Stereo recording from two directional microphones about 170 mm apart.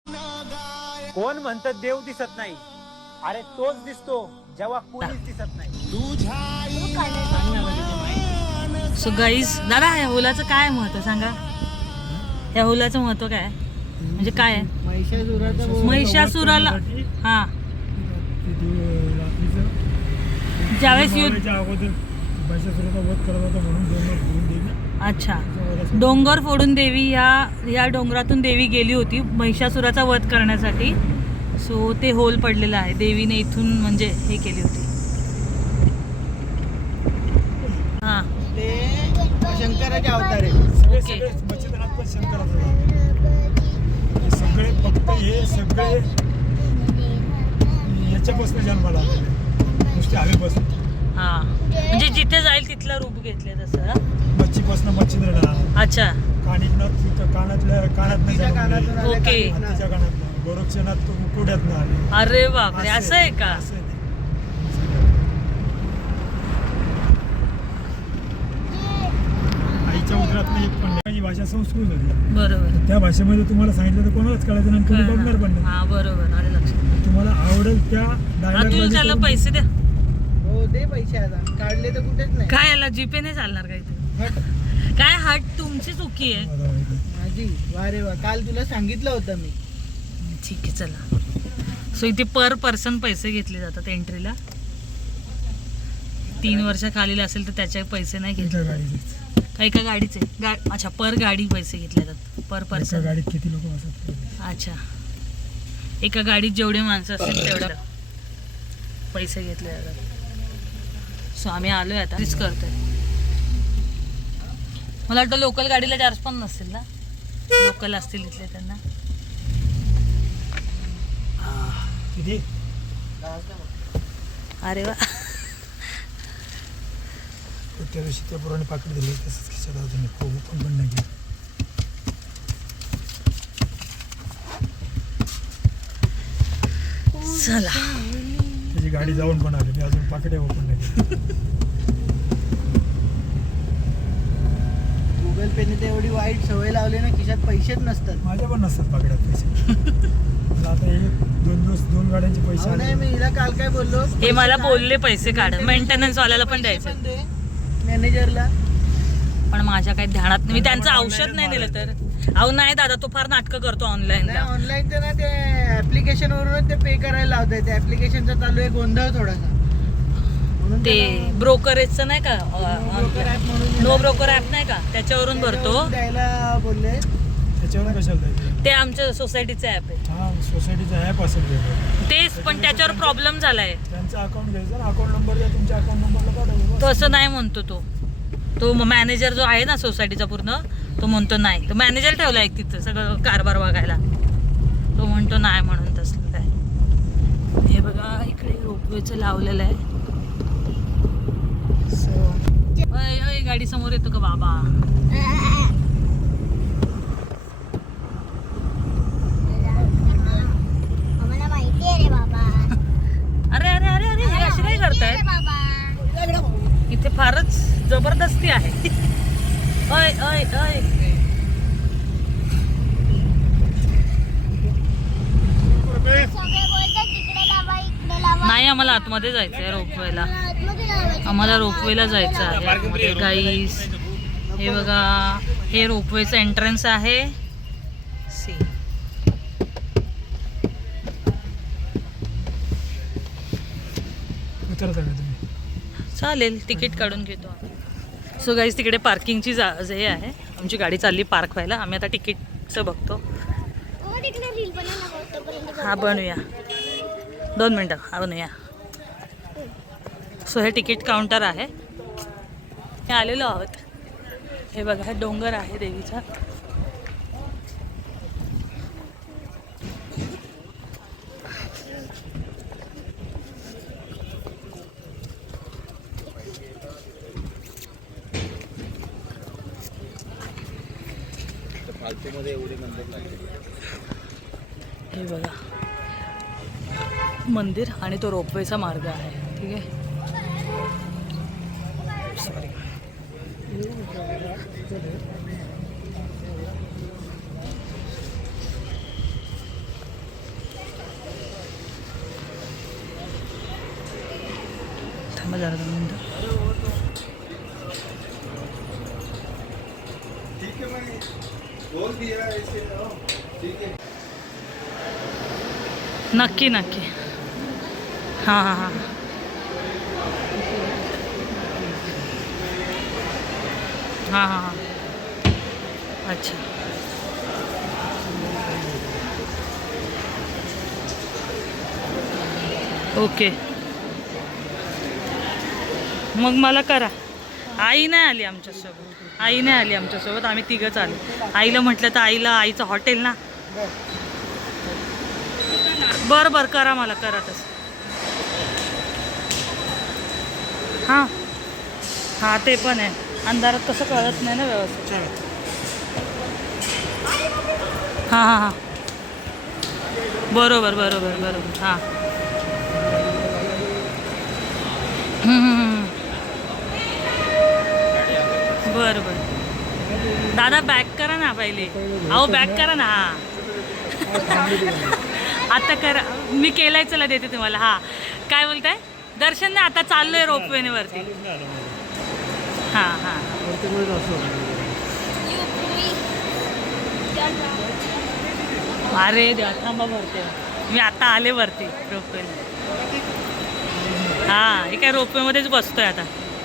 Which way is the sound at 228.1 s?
5° left (ahead or behind).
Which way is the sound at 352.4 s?
15° right (ahead or behind).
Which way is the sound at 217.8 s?
5° right (ahead or behind).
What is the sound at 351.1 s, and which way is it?
Speech, 10° right (ahead or behind).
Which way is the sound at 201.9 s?
20° left (ahead or behind).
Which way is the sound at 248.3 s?
5° right (ahead or behind).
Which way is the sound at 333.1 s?
5° right (ahead or behind).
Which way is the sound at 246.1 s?
Centre (ahead or behind).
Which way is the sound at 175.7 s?
Centre (ahead or behind).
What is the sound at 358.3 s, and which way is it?
Speech, 25° right (ahead or behind).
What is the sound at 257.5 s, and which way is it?
Speech, 15° right (ahead or behind).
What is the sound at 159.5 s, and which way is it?
Speech, 10° left (ahead or behind).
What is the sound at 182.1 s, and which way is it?
Speech, 5° right (ahead or behind).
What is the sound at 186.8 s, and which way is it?
Speech, 5° right (ahead or behind).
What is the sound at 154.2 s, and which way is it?
Speech, 10° right (ahead or behind).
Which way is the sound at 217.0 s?
Centre (ahead or behind).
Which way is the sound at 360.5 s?
Centre (ahead or behind).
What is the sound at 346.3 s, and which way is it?
Speech, centre (ahead or behind).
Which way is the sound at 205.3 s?
20° right (ahead or behind).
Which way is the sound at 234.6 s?
5° right (ahead or behind).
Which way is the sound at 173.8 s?
20° left (ahead or behind).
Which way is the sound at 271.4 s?
15° right (ahead or behind).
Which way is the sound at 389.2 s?
20° right (ahead or behind).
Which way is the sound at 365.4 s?
5° right (ahead or behind).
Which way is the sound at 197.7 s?
10° left (ahead or behind).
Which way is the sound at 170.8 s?
Centre (ahead or behind).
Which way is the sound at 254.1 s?
40° right (ahead or behind).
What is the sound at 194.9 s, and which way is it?
Vehicle, 10° right (ahead or behind).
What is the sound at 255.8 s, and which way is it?
A woman's voice, 20° right (ahead or behind).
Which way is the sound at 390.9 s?
15° right (ahead or behind).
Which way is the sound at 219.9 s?
10° right (ahead or behind).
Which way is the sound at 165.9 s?
15° right (ahead or behind).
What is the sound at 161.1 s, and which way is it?
Speech, 20° left (ahead or behind).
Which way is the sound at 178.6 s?
10° left (ahead or behind).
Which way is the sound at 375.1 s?
5° right (ahead or behind).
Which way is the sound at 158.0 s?
5° right (ahead or behind).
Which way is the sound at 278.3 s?
55° left (ahead or behind).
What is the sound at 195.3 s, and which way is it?
Speech, centre (ahead or behind).